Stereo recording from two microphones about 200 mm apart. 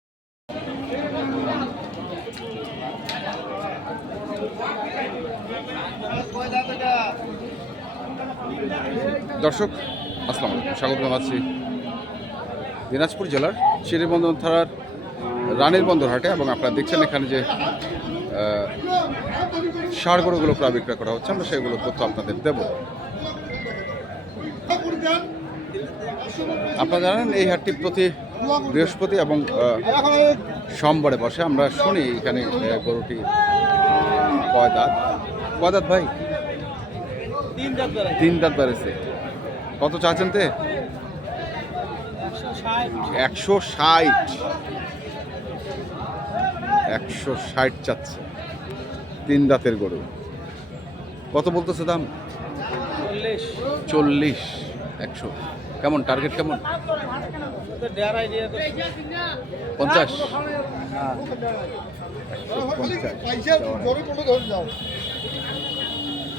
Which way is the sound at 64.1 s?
30° left (ahead or behind).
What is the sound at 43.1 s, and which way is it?
Speech, 5° right (ahead or behind).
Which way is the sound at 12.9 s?
Centre (ahead or behind).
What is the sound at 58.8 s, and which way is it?
Speech, 60° left (ahead or behind).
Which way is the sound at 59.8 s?
Centre (ahead or behind).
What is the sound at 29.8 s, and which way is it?
Speech, 35° right (ahead or behind).